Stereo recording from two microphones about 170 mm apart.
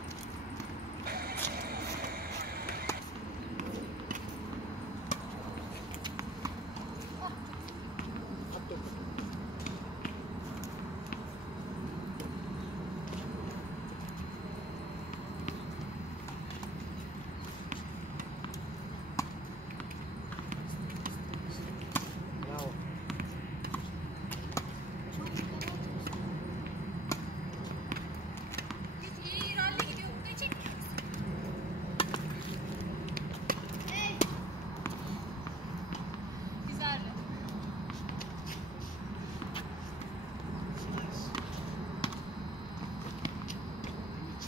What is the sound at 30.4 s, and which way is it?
Clip-clop, 60° right (ahead or behind).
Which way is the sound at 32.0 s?
30° left (ahead or behind).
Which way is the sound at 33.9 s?
50° left (ahead or behind).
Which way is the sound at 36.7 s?
20° right (ahead or behind).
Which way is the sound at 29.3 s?
60° right (ahead or behind).